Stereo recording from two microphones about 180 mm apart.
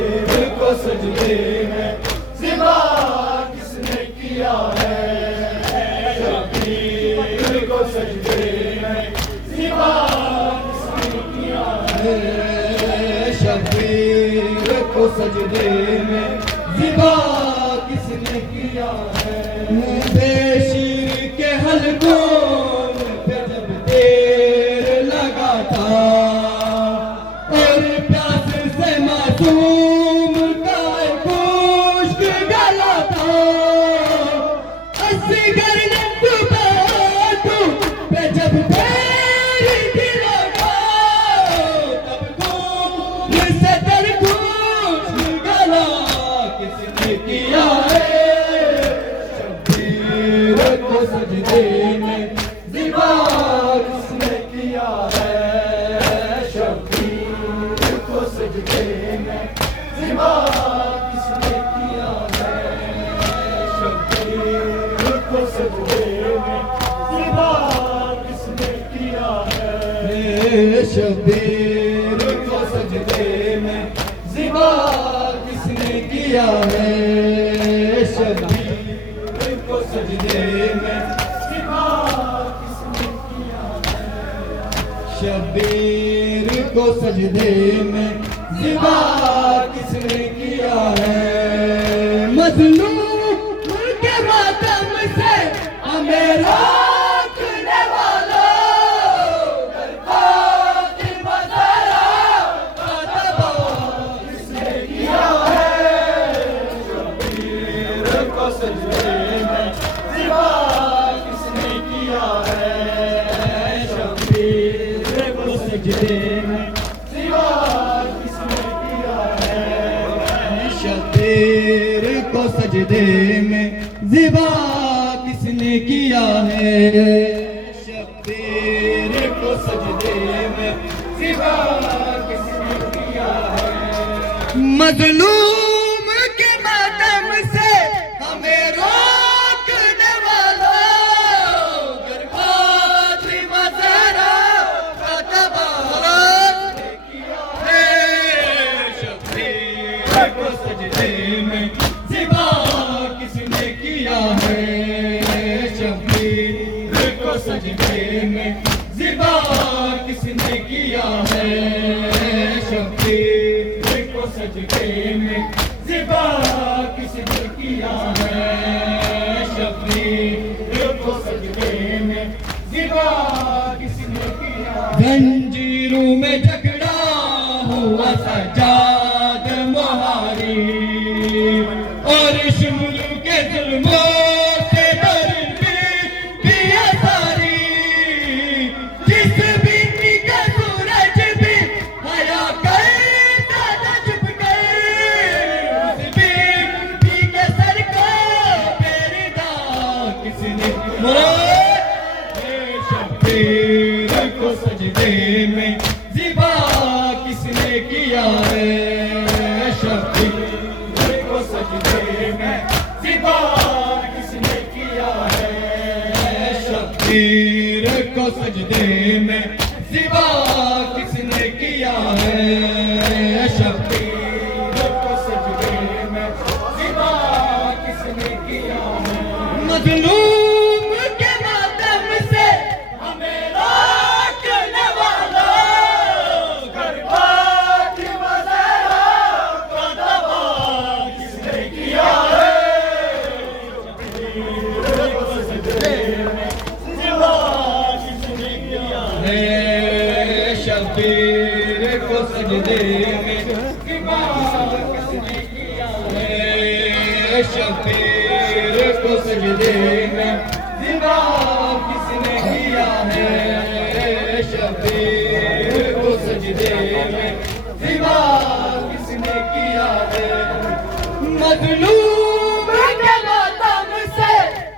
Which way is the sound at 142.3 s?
30° right (ahead or behind).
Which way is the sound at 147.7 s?
55° right (ahead or behind).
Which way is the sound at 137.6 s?
20° right (ahead or behind).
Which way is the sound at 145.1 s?
20° right (ahead or behind).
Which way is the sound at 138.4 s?
20° right (ahead or behind).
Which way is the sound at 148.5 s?
30° right (ahead or behind).